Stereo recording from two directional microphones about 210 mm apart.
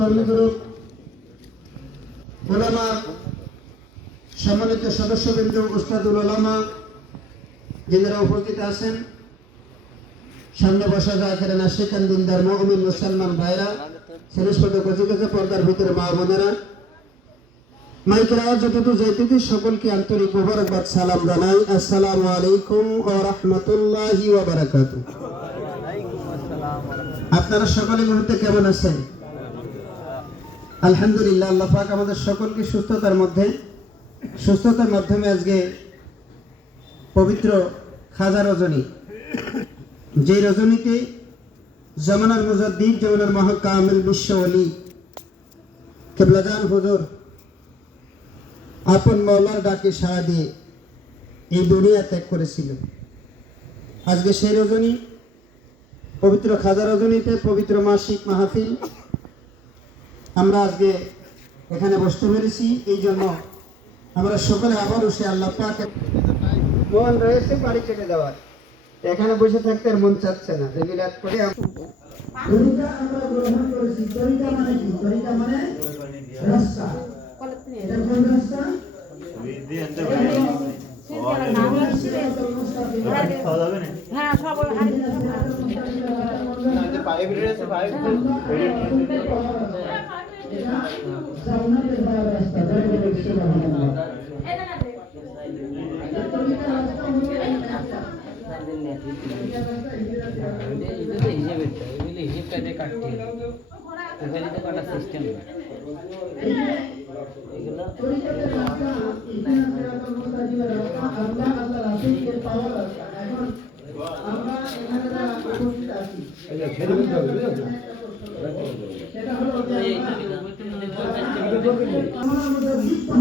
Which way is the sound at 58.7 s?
20° left (ahead or behind).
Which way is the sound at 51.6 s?
35° left (ahead or behind).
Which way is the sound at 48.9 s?
30° left (ahead or behind).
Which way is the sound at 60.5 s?
5° left (ahead or behind).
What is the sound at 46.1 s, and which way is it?
A man's voice, 20° left (ahead or behind).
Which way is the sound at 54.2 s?
25° left (ahead or behind).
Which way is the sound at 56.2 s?
10° left (ahead or behind).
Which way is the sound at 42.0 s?
10° left (ahead or behind).